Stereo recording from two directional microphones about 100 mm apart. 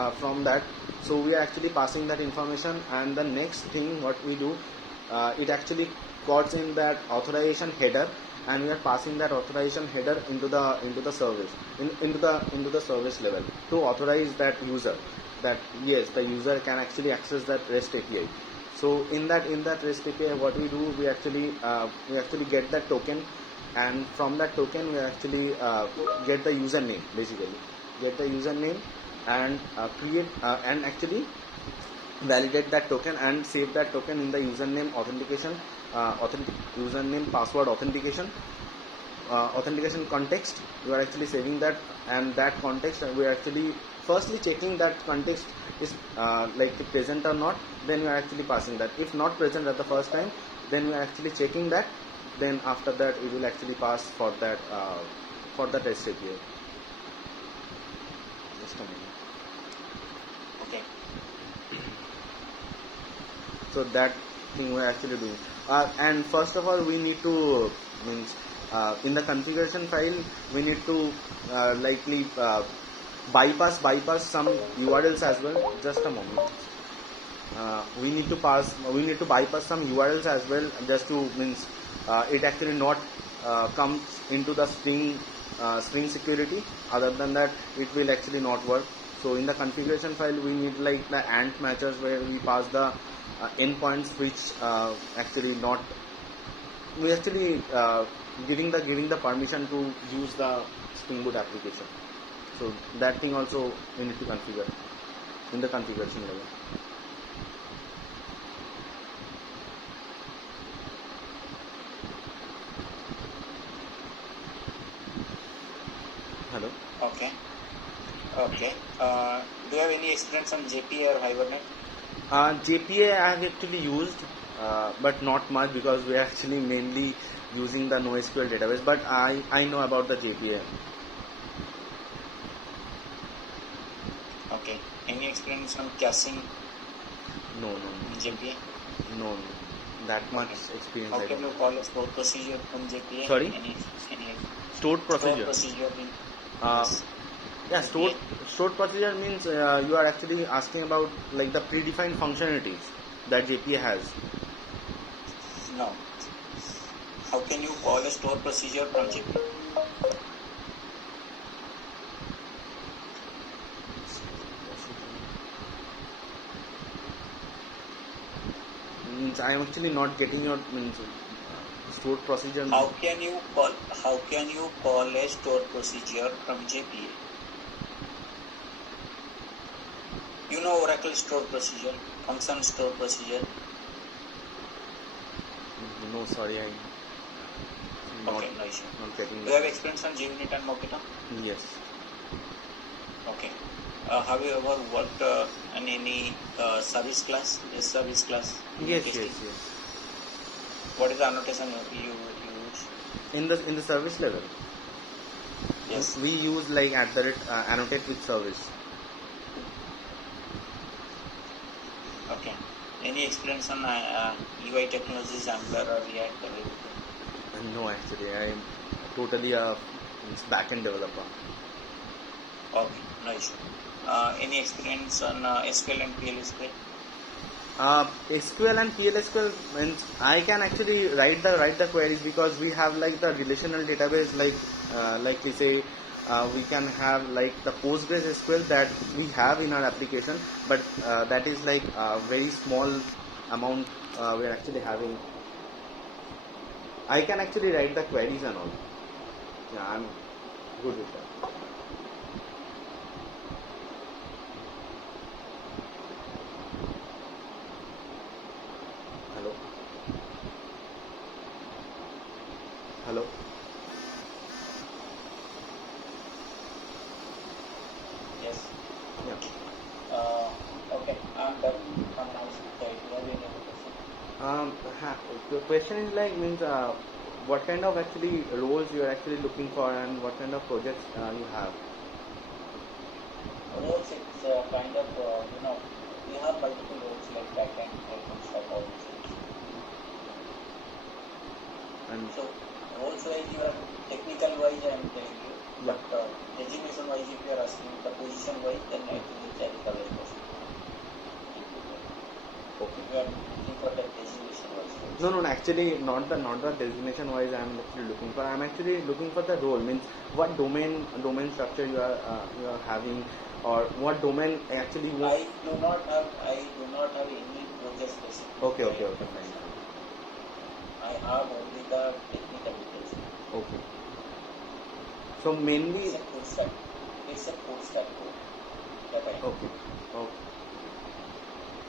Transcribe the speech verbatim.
uh, from that. So we are actually passing that information, and the next thing what we do, uh, it actually calls in that authorization header, and we are passing that authorization header into the into the service in, into the into the service level to authorize that user that yes, the user can actually access that REST A P I. So in that in that REST A P I, what we do, we actually uh, we actually get that token, and from that token we actually uh, get the username, basically get the username and uh, create uh, and actually validate that token and save that token in the username authentication uh, authentic username password authentication uh, authentication context. You are actually saving that, and that context we are actually firstly checking that context is uh, like present or not. Then we are actually passing that. If not present at the first time, then we are actually checking that. Then after that we will actually pass for that uh, for that REST A P I. Just a minute. Okay. So that thing we are actually doing. Uh, and first of all, we need to means uh, in the configuration file we need to uh, likely uh, bypass bypass some U R Ls as well. Just a moment. Uh, we need to pass we need to bypass some U R Ls as well, just to means uh, it actually not uh, comes into the string uh, string security. Other than that, it will actually not work. So in the configuration file we need like the ant matchers, where we pass the uh, endpoints which uh, actually not we actually uh, giving the giving the permission to use the Spring Boot application. So that thing also we need to configure in the configuration level. Hello. Okay. Okay. Uh, do you have any experience on J P A or Hibernate? Uh, J P A I have actually used, uh, but not much, because we are actually mainly using the NoSQL database. But I I know about the J P A. Okay. Any experience on caching? No, no, no. J P A? No, no. That much okay. experience. How can you call a stored procedure from J P A? Sorry? Any, any stored procedure? Stored procedure in uh, yes. Yeah, stored, stored procedure means uh, you are actually asking about like the predefined functionalities that J P A has. No. How can you call a stored procedure from J P A? Means I am actually not getting your means uh, stored procedure. How can you call how can you call a stored procedure from J P A? You know Oracle stored procedure, function stored procedure. No, sorry, I not, okay, no issue. Not getting. Do you have experience on JUnit and Mockito? Yes. Okay. Uh, have you ever worked uh, in any uh, service class? Yes, service class. Yes, yes, yes. What is the annotation you, you use? In the in the service level. Yes. We use like at the uh, annotate with service. Okay. Any experience on uh, U I technologies, Angular or React? Or no, actually, I am totally a back-end developer. Okay, no issue. Uh, any experience on uh, S Q L and P L S Q L? Uh, S Q L and P L S Q L means I can actually write the write the queries because we have like the relational database, like uh, like we say. Uh, we can have like the Postgres S Q L that we have in our application, but uh, that is like a very small amount uh, we are actually having. I can actually write the queries and all. Yeah, I'm good with that. Hello? Hello? Uh, okay, I'm done from now. Do you have any other question? Um, ha, the question is like means uh, what kind of actually roles you are actually looking for and what kind of projects uh, you have. Roles, it's uh, kind of uh, you know we have multiple roles like backend, front-end stuff, all these things. And so roles wise you are technical wise I am telling you. But uh, designation wise, if you are asking the position wise, then I think it's a college person. Okay. You are looking for the designation wise. No, no, no, actually not the not the designation wise. I am actually looking for. I am actually looking for the role. Means what domain domain structure you are uh, you are having, or what domain actually. You I do not have. I do not have any project specific. Okay, okay, okay, fine. I have only the technical details. Okay. So mainly it's a full stack. It's a full stack code that I have. Okay. Okay.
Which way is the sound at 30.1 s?
35° left (ahead or behind).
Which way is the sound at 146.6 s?
30° left (ahead or behind).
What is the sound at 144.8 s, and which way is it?
Speech, 10° left (ahead or behind).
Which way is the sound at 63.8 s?
30° left (ahead or behind).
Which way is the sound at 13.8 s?
35° left (ahead or behind).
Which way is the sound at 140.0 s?
35° left (ahead or behind).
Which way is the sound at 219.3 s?
30° left (ahead or behind).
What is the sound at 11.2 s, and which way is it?
Speech, 30° left (ahead or behind).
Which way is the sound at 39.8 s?
30° left (ahead or behind).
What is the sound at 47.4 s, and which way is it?
Speech, 30° left (ahead or behind).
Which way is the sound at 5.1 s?
35° left (ahead or behind).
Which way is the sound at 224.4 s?
Centre (ahead or behind).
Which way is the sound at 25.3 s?
35° left (ahead or behind).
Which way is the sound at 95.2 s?
30° left (ahead or behind).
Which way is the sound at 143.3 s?
15° left (ahead or behind).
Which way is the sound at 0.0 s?
35° left (ahead or behind).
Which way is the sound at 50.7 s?
35° left (ahead or behind).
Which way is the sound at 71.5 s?
35° left (ahead or behind).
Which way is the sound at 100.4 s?
70° left (ahead or behind).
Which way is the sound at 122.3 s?
25° left (ahead or behind).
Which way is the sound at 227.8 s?
25° left (ahead or behind).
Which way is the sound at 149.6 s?
30° left (ahead or behind).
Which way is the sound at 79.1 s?
30° left (ahead or behind).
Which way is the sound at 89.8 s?
35° left (ahead or behind).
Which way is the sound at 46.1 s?
35° left (ahead or behind).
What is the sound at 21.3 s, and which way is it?
Speech, 35° left (ahead or behind).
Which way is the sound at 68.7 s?
30° left (ahead or behind).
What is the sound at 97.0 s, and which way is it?
A man's voice, 35° left (ahead or behind).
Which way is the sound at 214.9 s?
Centre (ahead or behind).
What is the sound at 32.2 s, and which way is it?
Speech, 35° left (ahead or behind).